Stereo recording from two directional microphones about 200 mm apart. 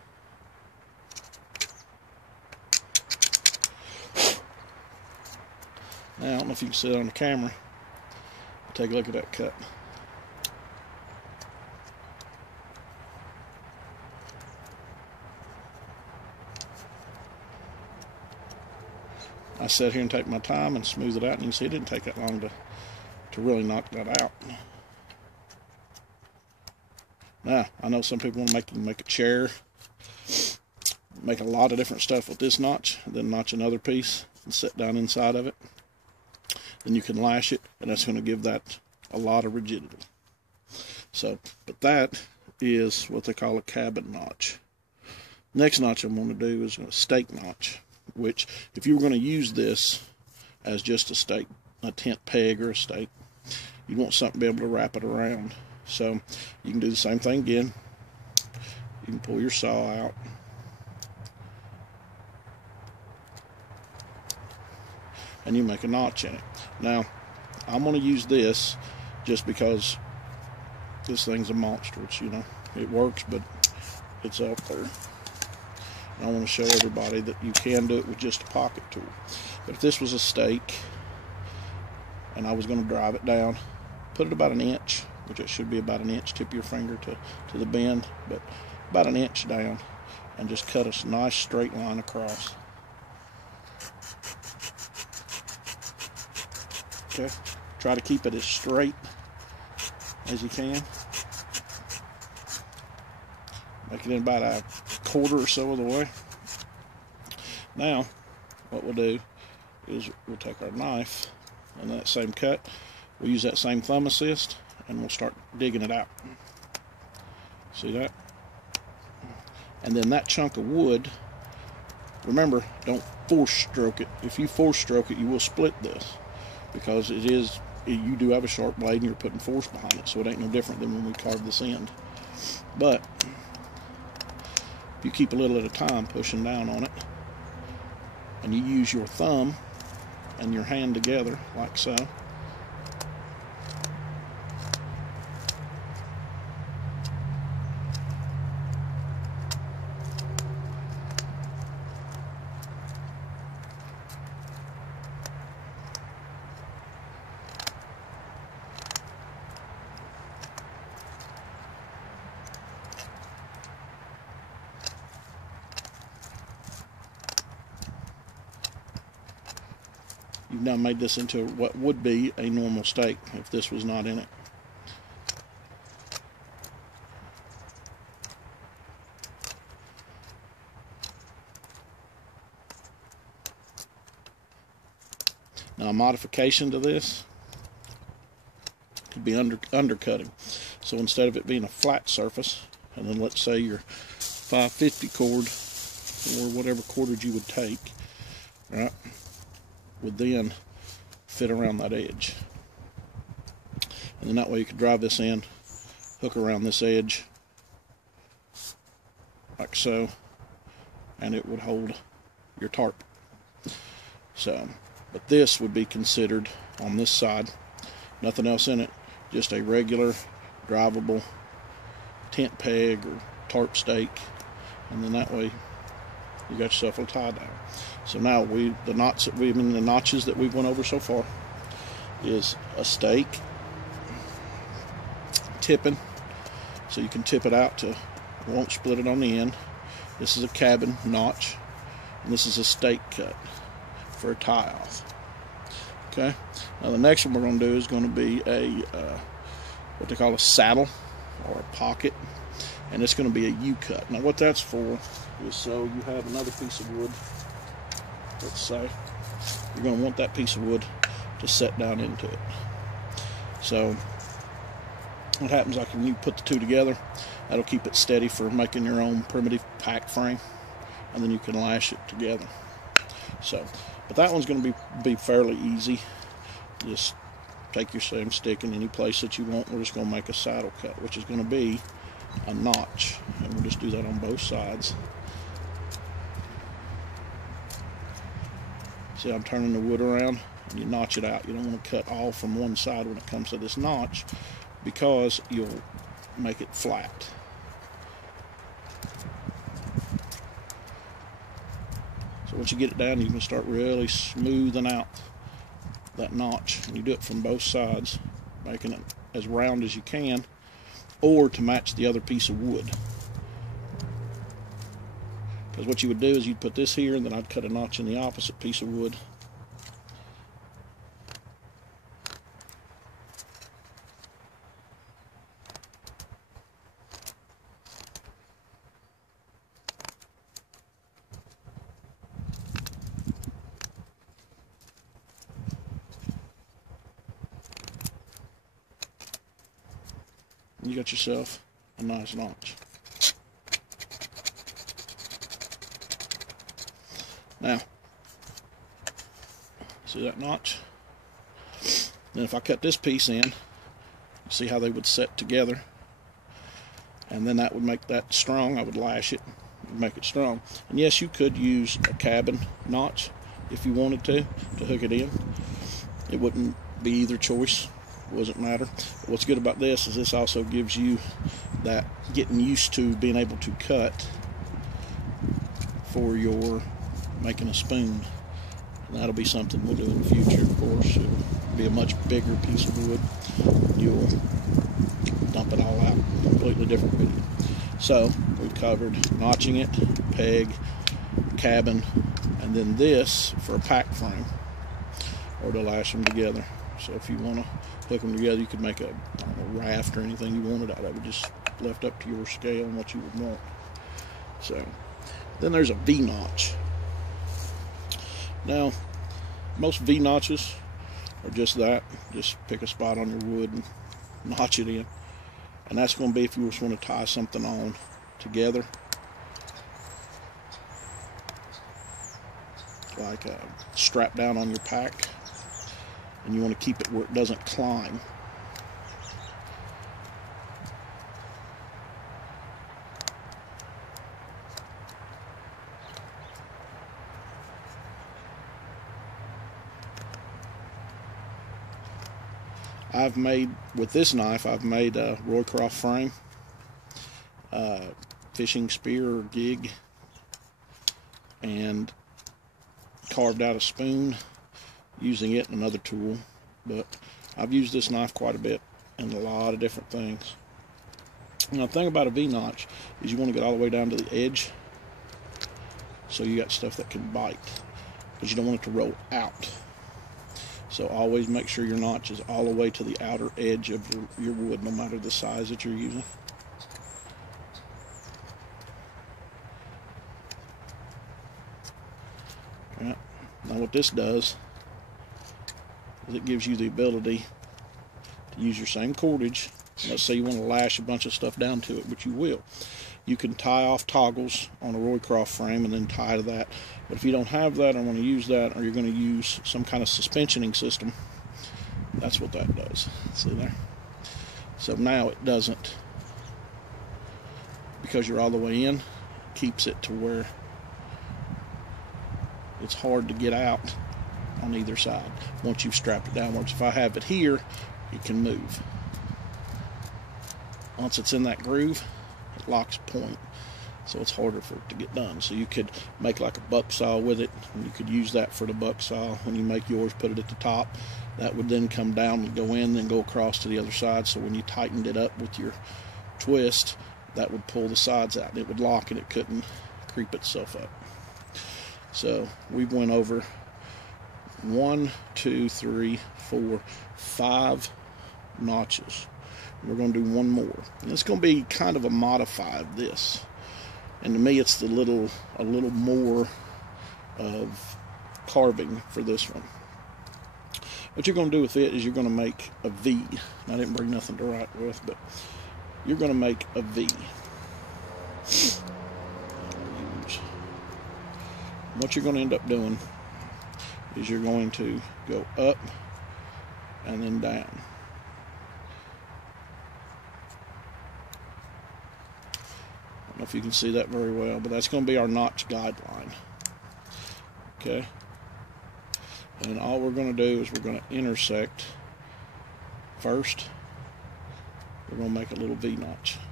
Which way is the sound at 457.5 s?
40° right (ahead or behind).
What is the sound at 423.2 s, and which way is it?
Speech, 40° right (ahead or behind).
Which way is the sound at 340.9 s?
40° right (ahead or behind).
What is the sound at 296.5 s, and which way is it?
Speech, 40° right (ahead or behind).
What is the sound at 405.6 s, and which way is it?
Speech, 45° right (ahead or behind).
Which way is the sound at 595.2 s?
35° right (ahead or behind).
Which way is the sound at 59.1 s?
40° right (ahead or behind).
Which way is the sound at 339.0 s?
10° right (ahead or behind).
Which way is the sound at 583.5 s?
40° right (ahead or behind).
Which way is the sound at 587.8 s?
35° right (ahead or behind).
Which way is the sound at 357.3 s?
40° right (ahead or behind).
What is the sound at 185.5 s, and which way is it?
Speech, 40° right (ahead or behind).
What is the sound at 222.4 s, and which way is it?
Speech, 40° right (ahead or behind).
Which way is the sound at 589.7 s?
35° right (ahead or behind).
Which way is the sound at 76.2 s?
35° right (ahead or behind).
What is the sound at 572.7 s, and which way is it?
Speech, 35° right (ahead or behind).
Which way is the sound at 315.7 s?
40° right (ahead or behind).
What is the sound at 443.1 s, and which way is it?
Speech, 40° right (ahead or behind).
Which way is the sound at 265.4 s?
35° right (ahead or behind).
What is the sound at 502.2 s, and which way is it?
Speech, 45° right (ahead or behind).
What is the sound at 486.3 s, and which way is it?
Speech, 40° right (ahead or behind).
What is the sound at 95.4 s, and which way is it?
Rub, 5° right (ahead or behind).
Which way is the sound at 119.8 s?
40° right (ahead or behind).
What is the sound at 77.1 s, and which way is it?
Speech, 40° right (ahead or behind).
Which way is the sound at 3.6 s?
35° right (ahead or behind).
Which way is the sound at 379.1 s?
35° right (ahead or behind).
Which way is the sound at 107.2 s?
40° right (ahead or behind).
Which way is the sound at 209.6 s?
45° right (ahead or behind).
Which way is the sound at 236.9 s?
40° right (ahead or behind).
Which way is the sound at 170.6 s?
40° right (ahead or behind).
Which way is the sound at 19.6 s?
45° right (ahead or behind).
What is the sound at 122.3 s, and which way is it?
Speech, 35° right (ahead or behind).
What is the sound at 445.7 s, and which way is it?
Speech, 40° right (ahead or behind).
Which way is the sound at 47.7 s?
40° right (ahead or behind).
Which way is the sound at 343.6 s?
10° right (ahead or behind).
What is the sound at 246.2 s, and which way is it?
Speech, 55° right (ahead or behind).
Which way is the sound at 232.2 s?
40° right (ahead or behind).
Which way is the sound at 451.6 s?
45° right (ahead or behind).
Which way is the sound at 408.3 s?
35° right (ahead or behind).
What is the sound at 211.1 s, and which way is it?
Speech, 45° right (ahead or behind).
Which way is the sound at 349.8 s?
45° right (ahead or behind).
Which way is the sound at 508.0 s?
40° right (ahead or behind).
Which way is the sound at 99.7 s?
5° right (ahead or behind).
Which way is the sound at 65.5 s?
40° right (ahead or behind).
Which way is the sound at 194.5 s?
60° right (ahead or behind).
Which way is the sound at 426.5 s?
40° right (ahead or behind).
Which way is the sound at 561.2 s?
35° right (ahead or behind).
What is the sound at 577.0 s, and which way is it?
Speech, 40° right (ahead or behind).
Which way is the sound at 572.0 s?
35° right (ahead or behind).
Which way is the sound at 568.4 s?
30° right (ahead or behind).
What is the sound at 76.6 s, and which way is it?
Speech, 20° right (ahead or behind).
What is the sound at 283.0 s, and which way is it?
Speech, 40° right (ahead or behind).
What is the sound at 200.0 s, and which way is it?
Speech, 40° right (ahead or behind).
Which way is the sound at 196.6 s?
55° right (ahead or behind).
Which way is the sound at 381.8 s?
35° right (ahead or behind).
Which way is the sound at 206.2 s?
40° right (ahead or behind).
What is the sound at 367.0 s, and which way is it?
Speech, 35° right (ahead or behind).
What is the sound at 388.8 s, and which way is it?
Speech, 35° right (ahead or behind).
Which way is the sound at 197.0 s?
40° right (ahead or behind).